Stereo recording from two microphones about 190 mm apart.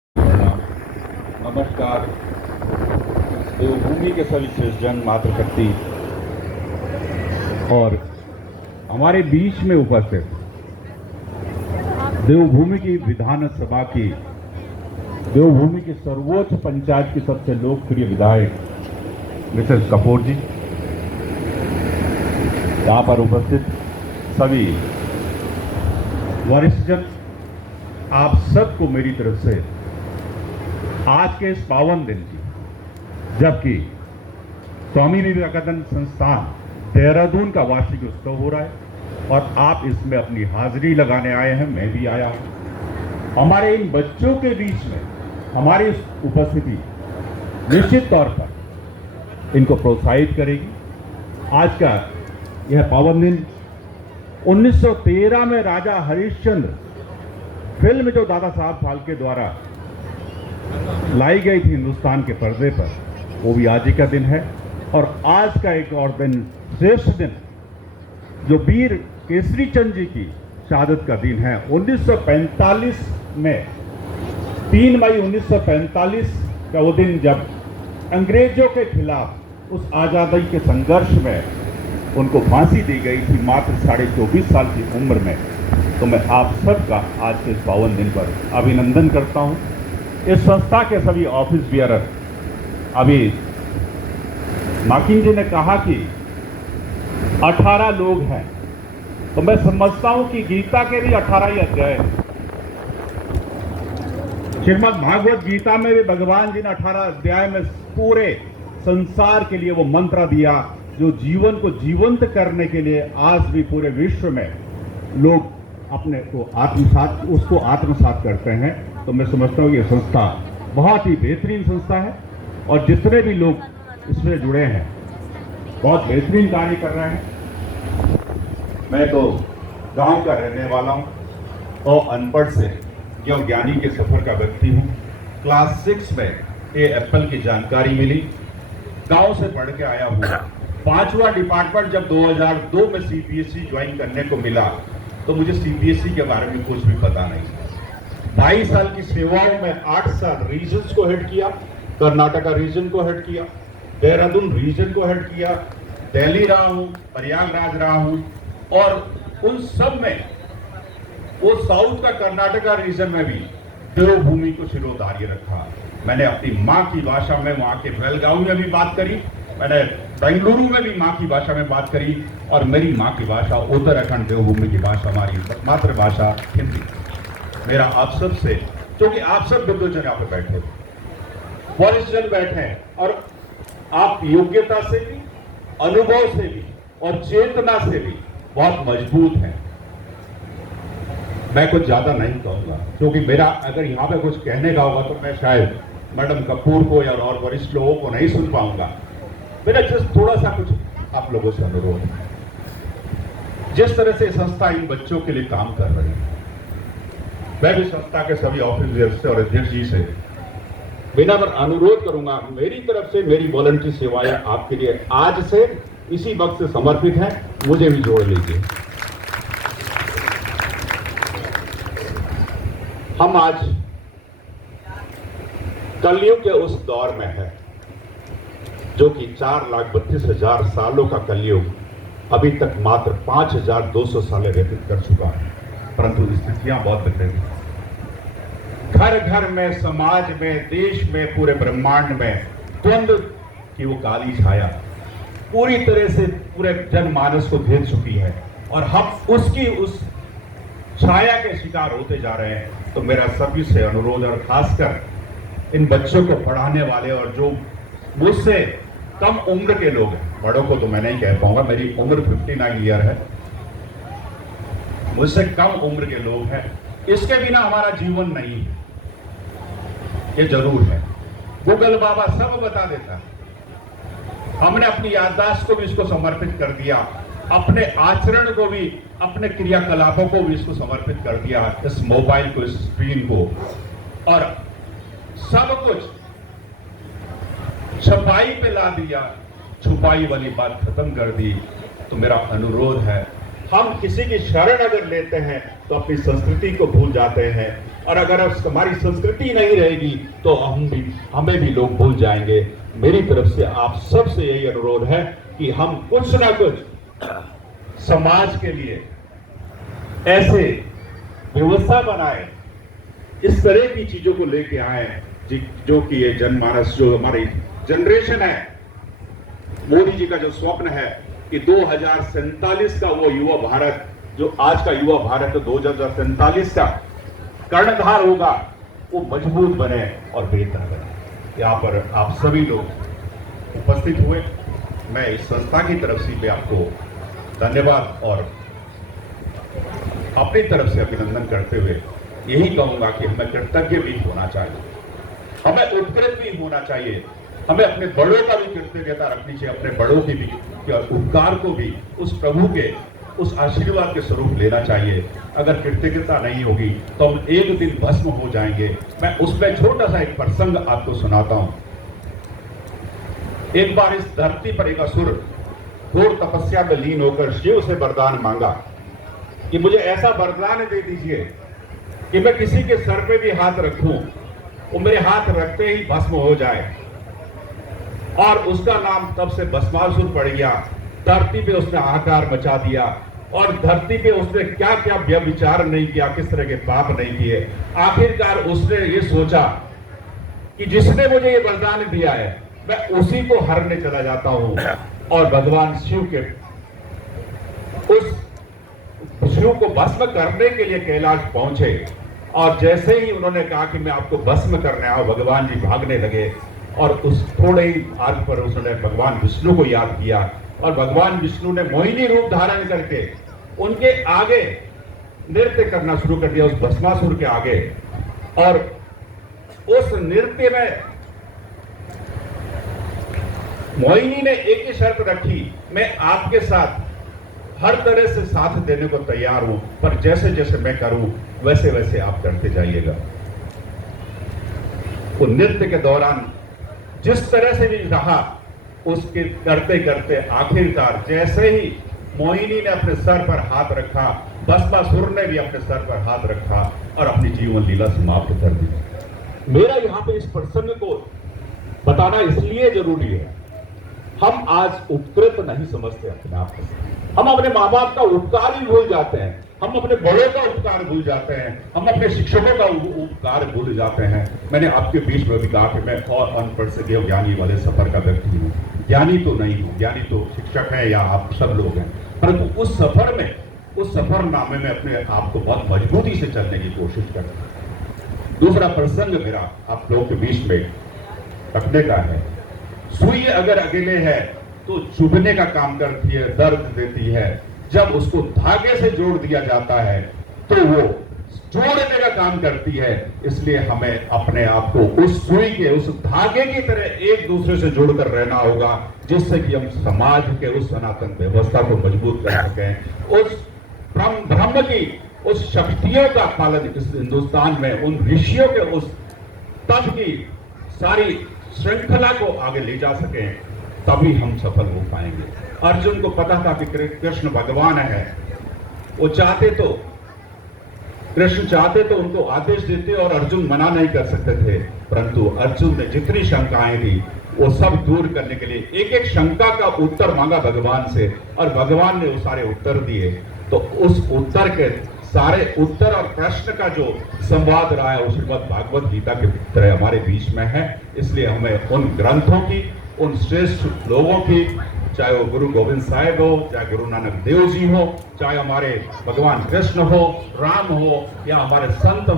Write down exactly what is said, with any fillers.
नमस्कार। देवभूमि के सविशेष जन मातृशक्ति और हमारे बीच में उपस्थित देवभूमि की विधानसभा की देवभूमि की सर्वोच्च पंचायत की सबसे लोकप्रिय विधायक मिसेस कपूर जी, यहाँ पर उपस्थित सभी वरिष्ठ जन, आप सबको मेरी तरफ से आज के इस पावन दिन की, जबकि स्वामी विवेकानंद संस्थान देहरादून का वार्षिक उत्सव हो रहा है और आप इसमें अपनी हाजिरी लगाने आए हैं, मैं भी आया हूं। हमारे इन बच्चों के बीच में हमारी उपस्थिति निश्चित तौर पर इनको प्रोत्साहित करेगी। आज का यह पावन दिन उन्नीस सौ तेरह में राजा हरिश्चंद्र फिल्म जो दादा साहब फाल्के द्वारा लाई गई थी हिंदुस्तान के पर्दे पर, वो भी आज ही का दिन है। और आज का एक और दिन, श्रेष्ठ दिन, जो वीर केसरी चंद जी की शहादत का दिन है। उन्नीस सौ पैंतालीस में तीन मई उन्नीस सौ पैंतालीस का वो दिन, जब अंग्रेजों के खिलाफ उस आज़ादी के संघर्ष में उनको फांसी दी गई थी मात्र साढ़े चौबीस साल की उम्र में। तो मैं आप सबका आज के इस पावन दिन पर अभिनंदन करता हूँ। इस संस्था के सभी ऑफिस बियरर, अभी माकिन जी ने कहा कि अठारह लोग हैं, तो मैं समझता हूं कि गीता के भी अठारह ही अध्याय, श्रीमद् भागवत गीता में भी भगवान जी ने अठारह अध्याय में पूरे संसार के लिए वो मंत्र दिया जो जीवन को जीवंत करने के लिए आज भी पूरे विश्व में लोग अपने को आत्मसात उसको आत्मसात करते हैं। तो मैं समझता हूँ ये संस्था बहुत ही बेहतरीन संस्था है और जितने भी लोग इसमें जुड़े हैं बहुत बेहतरीन कार्य कर रहे हैं। मैं तो गांव का रहने वाला हूँ और अनपढ़ से जो ज्ञानी के सफर का व्यक्ति हूँ। क्लास सिक्स में ये एप्पल की जानकारी मिली, गांव से पढ़ के आया हुआ। पांचवा डिपार्टमेंट जब दो हज़ार दो में सीपीएसई ज्वाइन करने को मिला तो मुझे सीपीएसई के बारे में कुछ भी पता नहीं। ढाई साल की सेवाओं में आठ साल रीजन्स को हेड किया, कर्नाटका रीजन को हेड किया, देहरादून रीजन को हेड किया, दिल्ली रहा हूँ, प्रयागराज रहा हूँ और उन सब में वो साउथ का कर्नाटका रीजन में भी देवभूमि को शिरोधार्य रखा। मैंने अपनी माँ की भाषा में वहाँ के बेलगांव में भी बात करी, मैंने बेंगलुरु में भी माँ की भाषा में बात करी और मेरी माँ की भाषा उत्तराखंड देवभूमि की भाषा, हमारी मातृभाषा हिंदी। मेरा आप सब से, क्योंकि आप सब विद्वजन यहाँ पे बैठे, वरिष्ठ जन बैठे हैं और आप योग्यता से भी, अनुभव से भी और चेतना से भी बहुत मजबूत हैं। मैं कुछ ज्यादा नहीं कहूंगा क्योंकि मेरा अगर यहाँ पे कुछ कहने का होगा तो मैं शायद मैडम कपूर को या और वरिष्ठ लोगों को नहीं सुन पाऊंगा। मेरा जस्ट थोड़ा सा कुछ आप लोगों से अनुरोध है। जिस तरह से संस्था इन बच्चों के लिए काम कर रही है, मैं भी संस्था के सभी ऑफिसर्स से और अध्यक्ष जी से बिना पर अनुरोध करूंगा, मेरी तरफ से मेरी वॉलंटियर सेवाएं आपके लिए आज से इसी वक्त से समर्पित हैं, मुझे भी जोड़ लीजिए। हम आज कलयुग के उस दौर में है जो कि चार लाख बत्तीस हजार सालों का कलयुग अभी तक मात्र पांच हजार दो सौ साल व्यतीत कर चुका है, परंतु स्थितियां बहुत बदलेंगी। घर घर में, समाज में, देश में, पूरे ब्रह्मांड में द्वंद्व की वो काली छाया पूरी तरह से पूरे जनमानस को घेर चुकी है और हम उसकी उस छाया के शिकार होते जा रहे हैं। तो मेरा सभी से अनुरोध और खासकर इन बच्चों को पढ़ाने वाले और जो मुझसे कम उम्र के लोग हैं, बड़ों को तो मैं नहीं कह पाऊंगा, मेरी उम्र उनसठ ईयर है, मुझसे कम उम्र के लोग हैं, इसके बिना हमारा जीवन नहीं है, ये जरूर है। गूगल बाबा सब बता देता है। हमने अपनी याददाश्त को भी इसको समर्पित कर दिया, अपने आचरण को भी, अपने क्रियाकलापों को भी इसको समर्पित कर दिया, इस मोबाइल को, इस स्क्रीन को, और सब कुछ छपाई पे ला दिया, छुपाई वाली बात खत्म कर दी। तो मेरा अनुरोध है, हम किसी की शरण अगर लेते हैं तो अपनी संस्कृति को भूल जाते हैं, और अगर हमारी संस्कृति नहीं रहेगी तो हम भी हमें भी लोग भूल जाएंगे। मेरी तरफ से आप सबसे यही अनुरोध है कि हम कुछ ना कुछ समाज के लिए ऐसे व्यवस्था बनाए, इस तरह की चीजों को लेके आए जो कि ये जनमानस, जो हमारी जनरेशन है, मोदी जी का जो स्वप्न है कि दो हजार सैंतालीस का वो युवा भारत, जो आज का युवा भारत तो दो हजार सैंतालीस का कर्णधार होगा, वो मजबूत बने और बेहतर बने। यहाँ पर आप सभी लोग उपस्थित हुए, मैं इस संस्था की तरफ से भी आपको धन्यवाद और अपनी तरफ से अभिनंदन करते हुए यही कहूंगा कि हमें कृतज्ञ भी होना चाहिए, हमें उत्कृत भी होना चाहिए, हमें अपने बड़ों का भी कृतज्ञता रखनी चाहिए, अपने बड़ों की भी और उपकार को भी उस प्रभु के उस आशीर्वाद के स्वरूप लेना चाहिए। अगर कृतज्ञता नहीं होगी तो हम एक दिन भस्म हो जाएंगे। मैं उसमें छोटा सा एक प्रसंग आपको सुनाता हूं। एक बार इस धरती पर एक असुर घोर तपस्या में लीन होकर शिव से वरदान मांगा कि मुझे ऐसा वरदान दे दीजिए कि मैं किसी के सर पे भी हाथ रखूं, वो मेरे हाथ रखते ही भस्म हो जाए। और उसका नाम तब से भस्मासुर पड़ गया। धरती पे उसने आकार मचा दिया और धरती पे उसने क्या क्या व्यभिचार नहीं किया, किस तरह के पाप नहीं किए। आखिरकार उसने ये सोचा कि जिसने मुझे ये वरदान दिया है मैं उसी को हरने चला जाता हूं, और भगवान शिव के उस शिव को भस्म करने के लिए कैलाश पहुंचे। और जैसे ही उन्होंने कहा कि मैं आपको भस्म करने आओ, भगवान जी भागने लगे और उस थोड़े ही मार्ग पर उसने भगवान विष्णु को याद किया और भगवान विष्णु ने मोहिनी रूप धारण करके उनके आगे नृत्य करना शुरू कर दिया, उस भस्मासुर के आगे। और उस नृत्य में मोहिनी ने एक ही शर्त रखी, मैं आपके साथ हर तरह से साथ देने को तैयार हूं, पर जैसे जैसे मैं करूं वैसे वैसे आप करते जाइएगा। वो नृत्य के दौरान जिस तरह से भी रहा, उसके करते करते आखिरकार जैसे ही मोहिनी ने अपने सर पर हाथ रखा, भस्मासुर ने भी अपने सर पर हाथ रखा और अपनी जीवन लीला समाप्त कर दी। मेरा यहाँ पे इस प्रसंग को बताना इसलिए जरूरी है, हम आज उपकृत नहीं समझते अपने आप को, हम अपने माँ बाप का उपकार ही भूल जाते हैं, हम अपने बड़ों का उपकार भूल जाते हैं, हम अपने शिक्षकों का उपकार भूल जाते हैं। मैंने आपके बीच में भी कहा कि मैं और अनपढ़ से देव ज्ञानी वाले सफर का व्यक्ति हूँ, ज्ञानी तो नहीं हूँ, ज्ञानी तो शिक्षक है या आप सब लोग हैं, परंतु उस सफर में, उस सफरनामे में अपने आप को बहुत मजबूती से चलने की कोशिश करता हूँ। दूसरा प्रसंग मेरा आप लोगों के बीच में रखने का है। सुई अगर अकेले है तो चुभने का काम करती है, दर्द देती है। जब उसको धागे से जोड़ दिया जाता है तो वो जोड़ने का काम करती है। इसलिए हमें अपने आप को उस सुई के, उस धागे की तरह एक दूसरे से जोड़कर रहना होगा, जिससे कि हम समाज के उस सनातन व्यवस्था को मजबूत कर सकें, उस ब्रह्म की उस शक्तियों का पालन इस हिंदुस्तान में, उन ऋषियों के उस तप की सारी श्रृंखला को आगे ले जा सकें, तभी हम सफल हो पाएंगे। अर्जुन को पता था कि कृष्ण भगवान है, वो चाहते तो कृष्ण चाहते तो उनको आदेश देते और अर्जुन मना नहीं कर सकते थे, परंतु अर्जुन ने जितनी शंकाएं थी वो सब दूर करने के लिए एक एक शंका का उत्तर मांगा भगवान से, और भगवान ने वो सारे उत्तर दिए। तो उस उत्तर के सारे उत्तर और प्रश्न का जो संवाद रहा है वो श्रीमद् भागवत गीता के तरह हमारे बीच में है। इसलिए हमें उन ग्रंथों की, उन श्रेष्ठ लोगों की, चाहे वो गुरु गोविंद साहिब हो, चाहे गुरु नानक देव जी हो, चाहे हमारे भगवान कृष्ण हो, राम हो, या हमारे संत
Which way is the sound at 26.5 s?
55° left (ahead or behind).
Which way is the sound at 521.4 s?
55° right (ahead or behind).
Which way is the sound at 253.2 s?
60° right (ahead or behind).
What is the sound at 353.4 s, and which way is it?
A man's voice, 55° right (ahead or behind).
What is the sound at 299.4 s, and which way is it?
A man's voice, 35° right (ahead or behind).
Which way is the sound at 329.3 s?
25° right (ahead or behind).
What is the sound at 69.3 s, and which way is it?
A man's voice, 45° left (ahead or behind).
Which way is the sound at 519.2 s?
60° right (ahead or behind).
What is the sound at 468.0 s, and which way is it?
A man's voice, 55° right (ahead or behind).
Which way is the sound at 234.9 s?
50° right (ahead or behind).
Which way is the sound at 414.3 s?
55° right (ahead or behind).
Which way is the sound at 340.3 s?
55° right (ahead or behind).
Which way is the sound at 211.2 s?
30° right (ahead or behind).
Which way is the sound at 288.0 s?
55° right (ahead or behind).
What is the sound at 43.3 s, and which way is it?
A man's voice, 55° left (ahead or behind).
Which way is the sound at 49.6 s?
35° left (ahead or behind).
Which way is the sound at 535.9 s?
60° right (ahead or behind).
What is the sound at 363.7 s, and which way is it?
A man's voice, 55° right (ahead or behind).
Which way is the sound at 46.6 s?
45° left (ahead or behind).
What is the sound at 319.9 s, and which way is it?
A man's voice, 60° left (ahead or behind).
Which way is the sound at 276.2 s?
55° right (ahead or behind).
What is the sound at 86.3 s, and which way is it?
Speech, 10° right (ahead or behind).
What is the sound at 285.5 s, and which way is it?
A man's voice, 55° right (ahead or behind).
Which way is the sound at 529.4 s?
60° right (ahead or behind).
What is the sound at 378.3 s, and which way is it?
A man's voice, 55° right (ahead or behind).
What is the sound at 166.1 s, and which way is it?
A man's voice, 55° right (ahead or behind).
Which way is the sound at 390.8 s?
55° right (ahead or behind).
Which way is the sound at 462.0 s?
55° right (ahead or behind).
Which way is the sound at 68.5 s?
45° left (ahead or behind).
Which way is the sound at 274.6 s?
55° right (ahead or behind).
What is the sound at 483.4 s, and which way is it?
A man's voice, 55° right (ahead or behind).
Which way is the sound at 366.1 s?
55° right (ahead or behind).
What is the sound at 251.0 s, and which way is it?
A man's voice, 60° right (ahead or behind).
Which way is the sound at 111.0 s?
75° left (ahead or behind).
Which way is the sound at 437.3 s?
55° right (ahead or behind).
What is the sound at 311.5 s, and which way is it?
Speech, 25° right (ahead or behind).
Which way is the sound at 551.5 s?
55° right (ahead or behind).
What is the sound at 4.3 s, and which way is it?
Speech, 35° left (ahead or behind).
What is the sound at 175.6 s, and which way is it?
A man's voice, 60° right (ahead or behind).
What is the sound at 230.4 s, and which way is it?
A man's voice, 25° right (ahead or behind).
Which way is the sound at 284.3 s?
60° right (ahead or behind).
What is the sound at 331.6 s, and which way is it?
A man's voice, 55° right (ahead or behind).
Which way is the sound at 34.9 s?
50° left (ahead or behind).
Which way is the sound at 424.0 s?
55° right (ahead or behind).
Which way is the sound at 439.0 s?
55° right (ahead or behind).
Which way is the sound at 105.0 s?
55° left (ahead or behind).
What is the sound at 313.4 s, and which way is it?
A man's voice, 50° left (ahead or behind).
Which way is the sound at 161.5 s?
55° right (ahead or behind).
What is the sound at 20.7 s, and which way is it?
Vehicle, 50° right (ahead or behind).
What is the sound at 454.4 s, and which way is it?
A man's voice, 30° right (ahead or behind).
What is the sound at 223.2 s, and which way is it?
A man's voice, 25° right (ahead or behind).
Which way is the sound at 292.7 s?
60° right (ahead or behind).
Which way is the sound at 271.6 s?
55° right (ahead or behind).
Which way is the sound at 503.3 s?
60° right (ahead or behind).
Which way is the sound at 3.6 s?
25° left (ahead or behind).